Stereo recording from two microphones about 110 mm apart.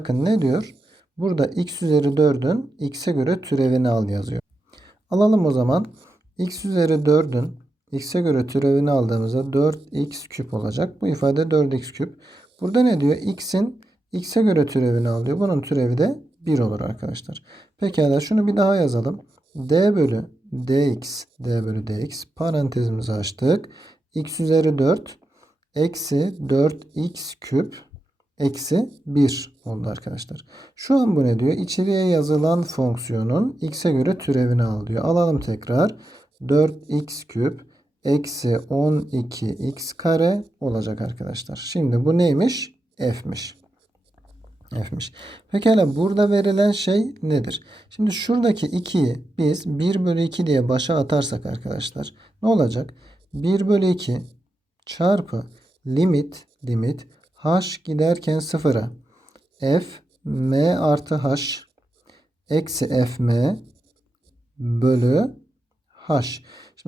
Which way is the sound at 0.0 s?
40° right (ahead or behind).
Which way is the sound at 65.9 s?
35° right (ahead or behind).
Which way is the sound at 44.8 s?
40° right (ahead or behind).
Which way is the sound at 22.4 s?
35° right (ahead or behind).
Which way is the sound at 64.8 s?
35° right (ahead or behind).